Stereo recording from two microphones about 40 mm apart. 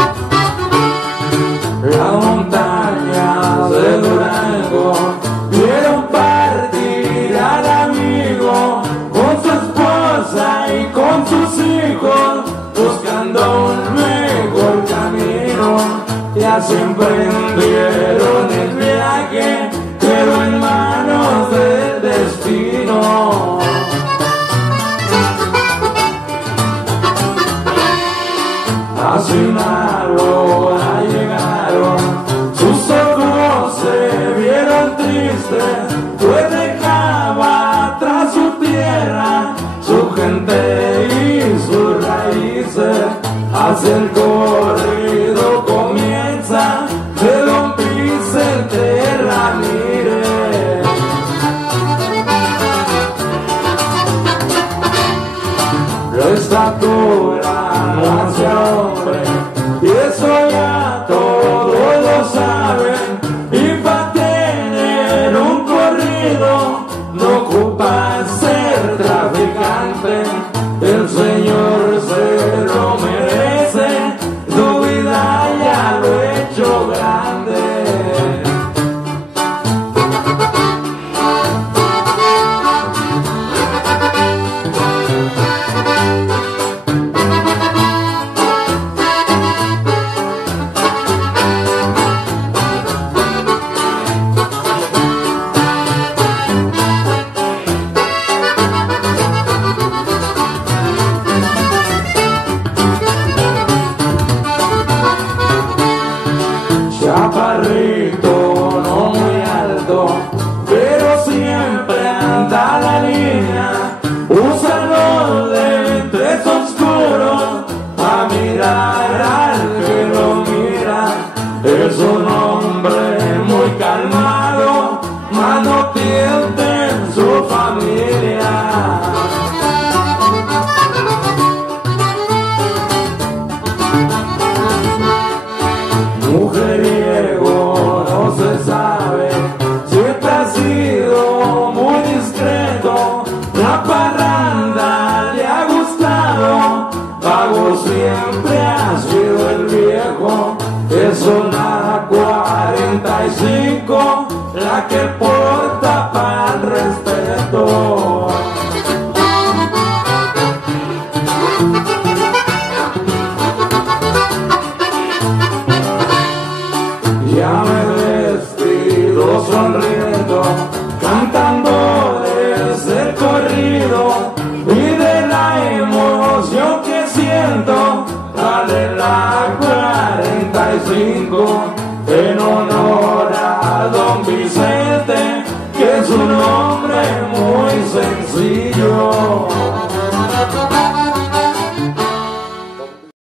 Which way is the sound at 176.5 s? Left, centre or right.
Left.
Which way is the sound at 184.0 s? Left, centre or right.
Left.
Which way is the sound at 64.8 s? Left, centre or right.
Centre.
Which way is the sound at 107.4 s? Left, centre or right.
Centre.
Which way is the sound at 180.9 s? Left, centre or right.
Left.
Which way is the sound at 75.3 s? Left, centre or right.
Centre.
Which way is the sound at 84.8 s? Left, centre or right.
Centre.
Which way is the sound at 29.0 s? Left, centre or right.
Centre.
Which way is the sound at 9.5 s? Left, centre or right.
Centre.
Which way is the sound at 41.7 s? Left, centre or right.
Centre.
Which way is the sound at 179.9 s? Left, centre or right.
Centre.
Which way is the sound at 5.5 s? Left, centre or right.
Centre.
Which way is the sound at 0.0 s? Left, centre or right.
Centre.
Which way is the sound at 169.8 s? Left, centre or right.
Centre.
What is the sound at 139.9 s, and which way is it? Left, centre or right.
Music, left.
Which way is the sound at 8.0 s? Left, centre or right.
Centre.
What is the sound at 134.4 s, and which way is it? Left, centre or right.
Music, centre.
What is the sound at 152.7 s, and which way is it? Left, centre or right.
Music, left.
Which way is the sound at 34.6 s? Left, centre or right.
Centre.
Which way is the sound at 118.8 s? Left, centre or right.
Left.